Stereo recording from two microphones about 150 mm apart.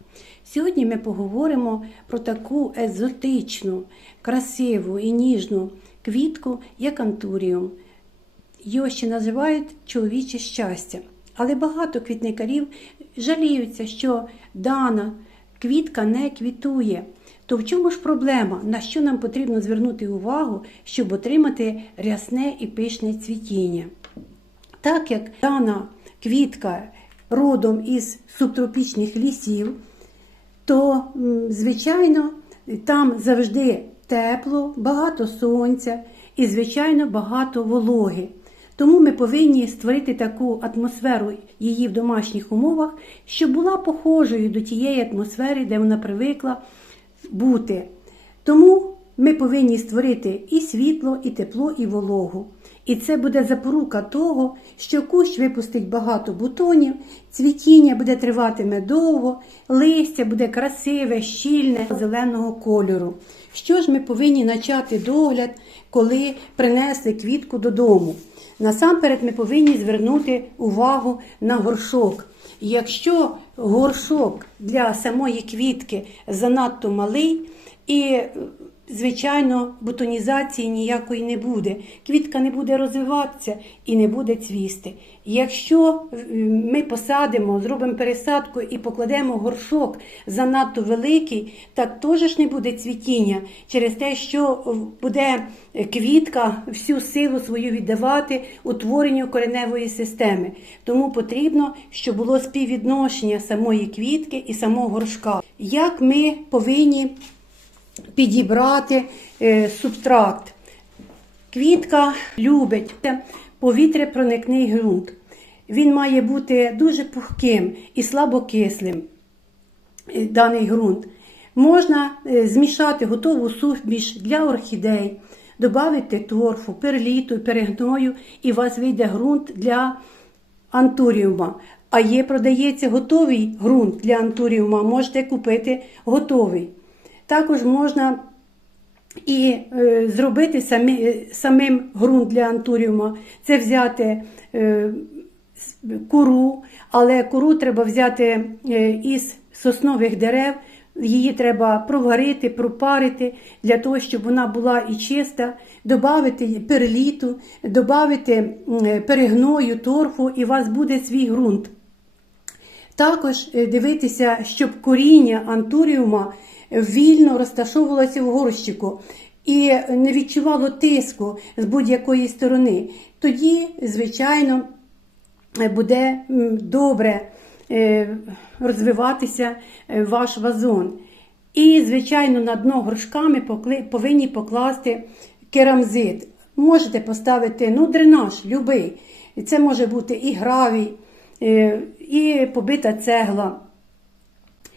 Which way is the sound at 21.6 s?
5° left (ahead or behind).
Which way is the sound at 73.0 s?
45° left (ahead or behind).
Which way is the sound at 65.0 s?
35° left (ahead or behind).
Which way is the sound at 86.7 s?
10° left (ahead or behind).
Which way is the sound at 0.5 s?
Centre (ahead or behind).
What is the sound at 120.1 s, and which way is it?
Speech, 15° left (ahead or behind).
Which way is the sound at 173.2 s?
20° left (ahead or behind).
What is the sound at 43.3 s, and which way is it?
A woman's voice, 10° left (ahead or behind).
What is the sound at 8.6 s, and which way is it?
A woman's voice, 5° left (ahead or behind).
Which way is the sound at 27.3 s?
20° left (ahead or behind).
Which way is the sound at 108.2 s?
30° left (ahead or behind).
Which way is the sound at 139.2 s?
15° left (ahead or behind).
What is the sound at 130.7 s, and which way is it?
A woman's voice, 15° left (ahead or behind).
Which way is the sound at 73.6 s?
25° left (ahead or behind).